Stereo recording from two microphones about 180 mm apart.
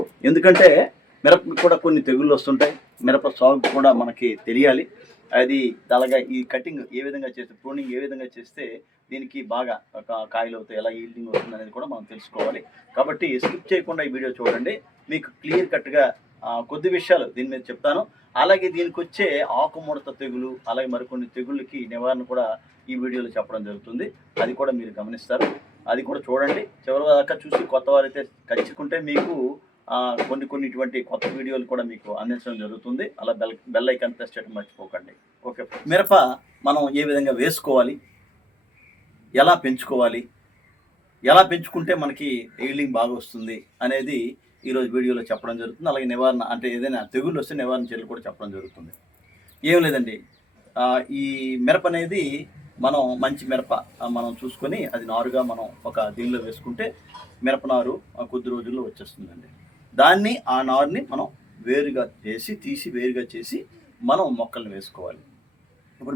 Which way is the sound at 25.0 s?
Centre (ahead or behind).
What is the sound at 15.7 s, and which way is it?
Speech, centre (ahead or behind).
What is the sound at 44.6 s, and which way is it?
Speech, 10° left (ahead or behind).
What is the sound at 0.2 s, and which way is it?
Speech, 15° left (ahead or behind).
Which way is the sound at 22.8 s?
5° left (ahead or behind).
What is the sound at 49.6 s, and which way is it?
Speech, 5° left (ahead or behind).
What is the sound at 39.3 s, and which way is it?
A man's voice, 5° left (ahead or behind).